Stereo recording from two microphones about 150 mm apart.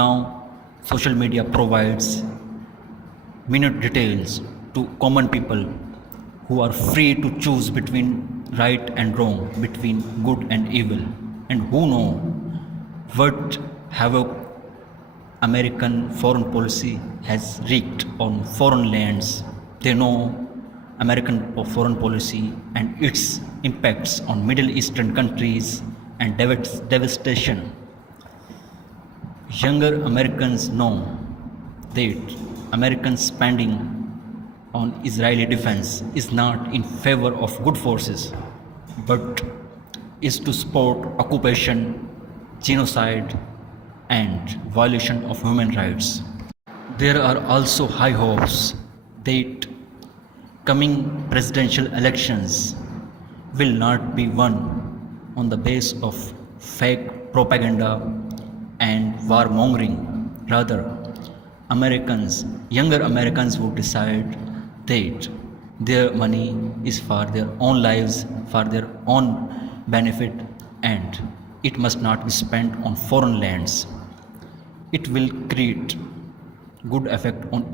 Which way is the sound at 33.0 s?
90° right.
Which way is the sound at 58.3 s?
90° right.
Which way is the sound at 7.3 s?
90° right.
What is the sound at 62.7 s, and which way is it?
A man's voice, 90° right.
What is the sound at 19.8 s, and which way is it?
A man's voice, 90° right.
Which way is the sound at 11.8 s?
75° right (ahead or behind).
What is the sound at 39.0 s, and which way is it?
A man's voice, 90° right.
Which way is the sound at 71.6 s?
90° right.